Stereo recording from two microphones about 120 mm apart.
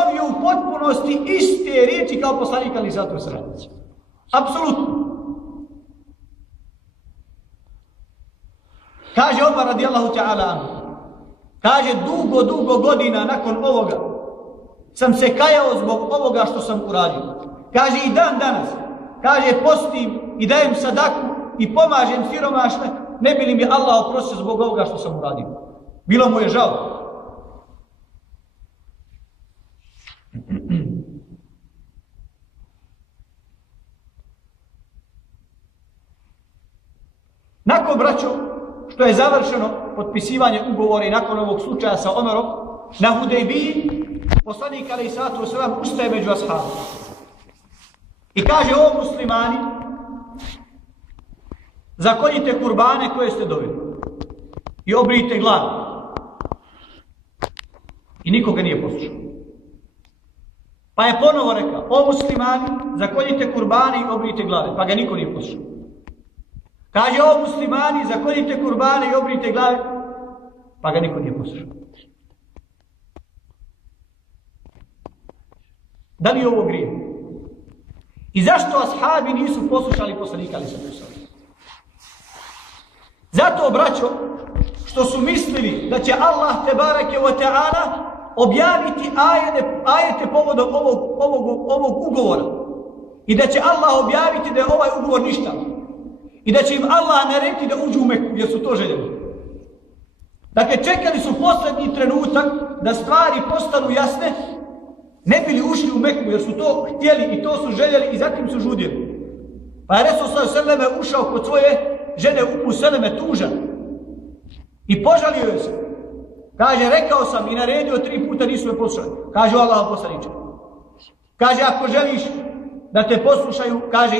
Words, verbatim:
bio u potpunosti iste riječi kao poslanik alejhi selatu vesselam. Apsolutno. Kaže Omar radijallahu ta'ala anhu, kaže dugo, dugo godina nakon ovoga sam se kajao zbog ovoga što sam uradio. Kaže i dan danas, kaže postim i dajem sadaku i pomažem siromašne, ne bi li mi Allah oprostio zbog ovoga što sam uradio. Bilo mu je žao. Nakon, braćo, što je završeno potpisivanje ugovora i nakon ovog slučaja sa Omerom, na Hudejbiji, poslanik alejhi selatu vesselam ustaje među ashabima i kaže: o muslimani, zakoljite kurbane koje ste doveli i obrijte glavu. I nikoga nije poslušao. Pa je ponovo rekao: o muslimani, zakoljite kurbane i obrijte glave. Pa ga niko nije poslušao. Kaže: o muslimani, zakoljite kurbane i obrijte glave. Pa ga niko nije poslušao. Da li je ovo grijeh? I zašto ashabi nisu poslušali poslanika alejhi selatu vesselam? Zato, braćo, što su mislili da će Allah tebareke ve taala objaviti ajete, ajete povodom ovog, ovog, ovog ugovora i da će Allah objaviti da je ovaj ugovor ništa i da će im Allah narediti da uđu u Meku jer su to željeli. Dakle, čekali su posljednji trenutak da stvari postanu jasne, ne bili ušli u Meku jer su to htjeli i to su željeli i zatim su žudjeli. Pa je Resul sallallahu alejhi ve sellem ušao kod svoje žene Ummu Seleme tužan i požalio joj se. Kaže: rekao sam i naredio tri puta, nisu me poslušali. Kaže: Allahov poslaniče, kaže, ako želiš da te poslušaju, kaže,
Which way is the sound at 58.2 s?
15° left (ahead or behind).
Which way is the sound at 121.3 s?
15° left (ahead or behind).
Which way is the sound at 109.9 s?
15° left (ahead or behind).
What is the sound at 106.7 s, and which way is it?
A man's voice, 20° left (ahead or behind).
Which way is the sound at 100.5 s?
20° left (ahead or behind).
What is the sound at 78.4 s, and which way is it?
A man's voice, 15° left (ahead or behind).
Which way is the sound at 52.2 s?
20° left (ahead or behind).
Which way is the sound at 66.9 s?
15° left (ahead or behind).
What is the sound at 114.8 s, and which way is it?
A man's voice, 20° left (ahead or behind).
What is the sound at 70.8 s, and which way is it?
A man's voice, 15° left (ahead or behind).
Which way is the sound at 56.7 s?
50° right (ahead or behind).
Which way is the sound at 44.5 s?
Centre (ahead or behind).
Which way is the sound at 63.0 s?
10° left (ahead or behind).